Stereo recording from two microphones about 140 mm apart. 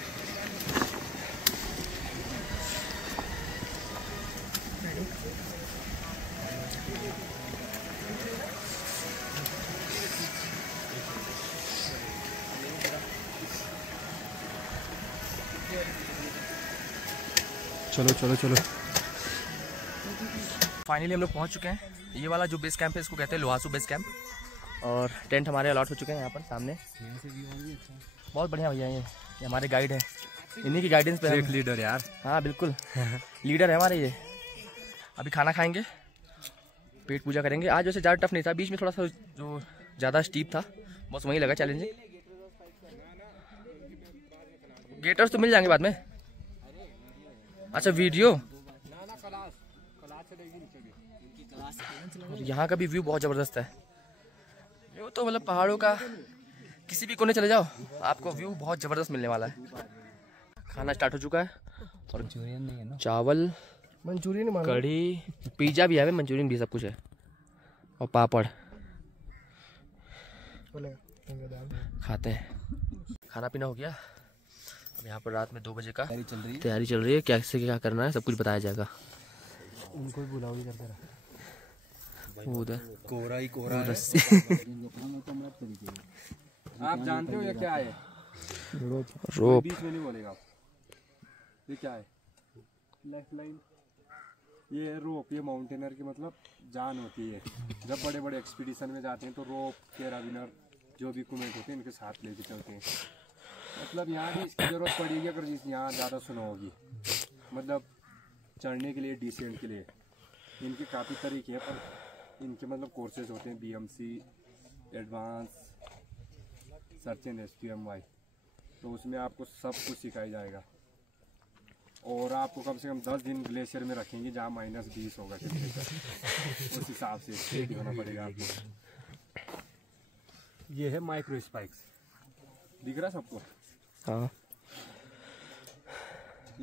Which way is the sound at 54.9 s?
5° left (ahead or behind).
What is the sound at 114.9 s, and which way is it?
Speech, 25° right (ahead or behind).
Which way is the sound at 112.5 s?
35° right (ahead or behind).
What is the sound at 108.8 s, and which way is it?
Speech, 45° right (ahead or behind).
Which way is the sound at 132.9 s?
35° right (ahead or behind).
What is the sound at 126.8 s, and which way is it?
Speech, 20° right (ahead or behind).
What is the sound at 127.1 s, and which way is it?
Speech, 5° right (ahead or behind).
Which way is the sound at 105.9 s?
5° right (ahead or behind).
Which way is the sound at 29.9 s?
20° right (ahead or behind).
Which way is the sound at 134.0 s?
10° right (ahead or behind).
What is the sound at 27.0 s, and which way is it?
Speech, 35° right (ahead or behind).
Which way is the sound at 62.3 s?
30° right (ahead or behind).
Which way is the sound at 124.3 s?
30° right (ahead or behind).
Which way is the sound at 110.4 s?
10° right (ahead or behind).